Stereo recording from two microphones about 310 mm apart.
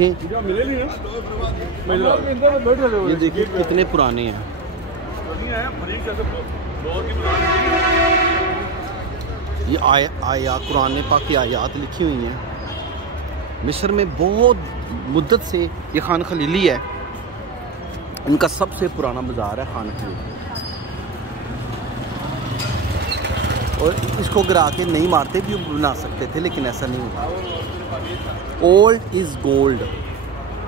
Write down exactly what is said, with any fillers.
ये देखिए कितने पुराने हैं। ये आय आया कुरान पाक की आयात लिखी हुई हैं। मिस्र में बहुत मुद्दत से ये खान खलीली है, इनका सबसे पुराना बाज़ार है खान खलीली। और इसको गिरा के नहीं मारते भी बना सकते थे, लेकिन ऐसा नहीं हुआ। Old is gold.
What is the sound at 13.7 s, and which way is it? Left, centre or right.
Speech, centre.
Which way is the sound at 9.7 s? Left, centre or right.
Centre.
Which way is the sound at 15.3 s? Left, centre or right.
Centre.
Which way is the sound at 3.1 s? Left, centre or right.
Centre.